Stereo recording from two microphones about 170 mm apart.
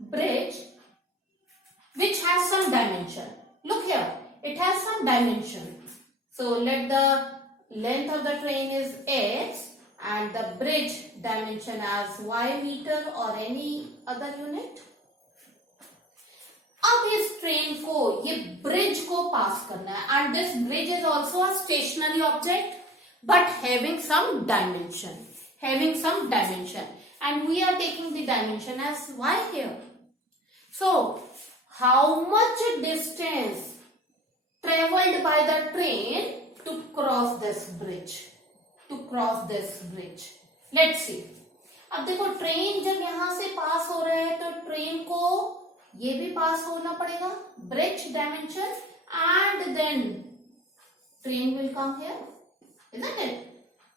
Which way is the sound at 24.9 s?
20° left (ahead or behind).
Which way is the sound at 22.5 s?
15° right (ahead or behind).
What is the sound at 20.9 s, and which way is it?
Music, 20° right (ahead or behind).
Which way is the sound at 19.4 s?
Centre (ahead or behind).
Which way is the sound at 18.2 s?
20° right (ahead or behind).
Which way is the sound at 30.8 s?
Centre (ahead or behind).